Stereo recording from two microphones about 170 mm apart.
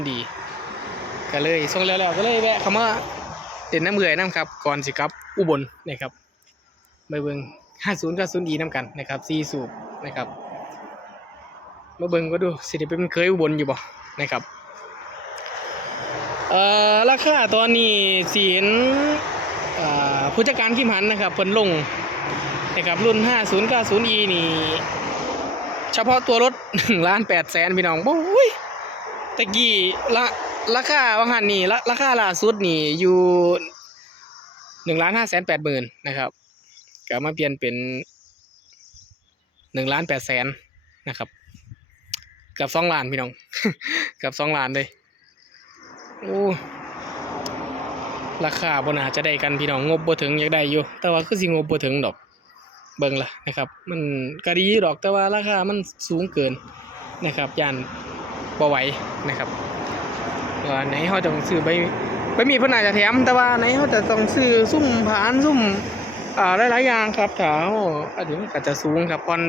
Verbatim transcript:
ดีก็เลยส่งแล้วแล้วก็เลยแวะเข้ามาเด่นน้ำเบื่อน้ำครับก่อนสิครับอุบลนะครับมาเบิ่งห้าสิบกับศูนย์ดีน้ำกันนะครับสี่สูบนะครับมาเบิ่งก็ดูสิได้เป็นเคยอุบลอยู่บ่นะครับเอ่อราคาตอนนี้สิเห็นเอ่อผู้จัดการคิมหันนะครับเพิ่นลงนะครับรุ่นห้าสิบกับศูนย์อีนี่เฉพาะตัวรถหนึ่งล้านแปดแสนพี่น้องโอ้ยตะกี้ละราคาว่าหันนี่ละราคาล่าสุดนี่อยู่หนึ่งล้านห้าแสนแปดหมื่นนะครับก็มาเปลี่ยนเป็นหนึ่งล้านแปดแสนนะครับเกือบสองล้านพี่น้องเกือบสองล้านเลยโอ้ราคาบ่น่าจะได้กันพี่น้องงบบ่ถึงอยากได้อยู่แต่ว่าคือสิงบบ่ถึงดอกเบิ่งล่ะนะครับมันก็ดีดอกแต่ว่าราคามันสูงเกินนะครับย่านบ่ไหวนะครับว่าไหนเฮาต้องซื้อใบใบมีดเพิ่นอาจจะแถมแต่ว่าไหนเฮาจะต้องซื้อซุ่มผานซุ่มอ่าหลายๆอย่างครับถ้าเฮาอันนี้มันก็จะสูงครับผ่อน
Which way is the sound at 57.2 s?
45° right (ahead or behind).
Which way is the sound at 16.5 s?
55° right (ahead or behind).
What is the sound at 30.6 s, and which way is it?
Speech, 25° right (ahead or behind).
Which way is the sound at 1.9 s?
35° right (ahead or behind).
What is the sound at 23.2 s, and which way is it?
Speech, 40° right (ahead or behind).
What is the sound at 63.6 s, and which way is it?
A woman's voice, 25° left (ahead or behind).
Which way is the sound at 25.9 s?
40° right (ahead or behind).